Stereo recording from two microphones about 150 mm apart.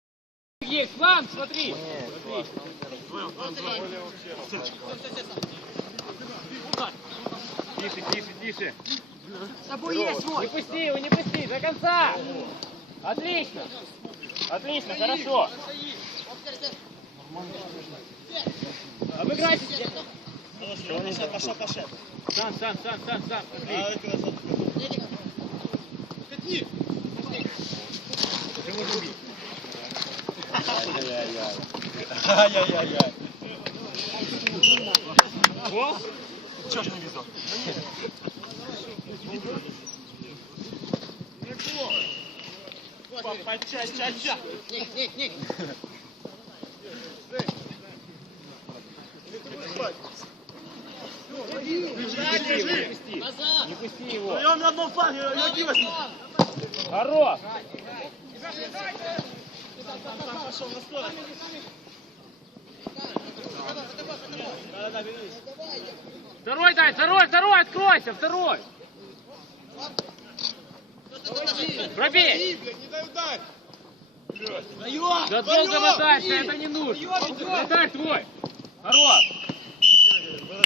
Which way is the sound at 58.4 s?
Centre (ahead or behind).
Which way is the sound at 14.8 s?
Centre (ahead or behind).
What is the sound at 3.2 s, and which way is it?
Speech, 5° right (ahead or behind).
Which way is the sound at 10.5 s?
65° left (ahead or behind).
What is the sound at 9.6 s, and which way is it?
Speech, centre (ahead or behind).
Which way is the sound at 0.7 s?
40° left (ahead or behind).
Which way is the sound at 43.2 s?
25° left (ahead or behind).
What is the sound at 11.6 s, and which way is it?
Speech, 45° left (ahead or behind).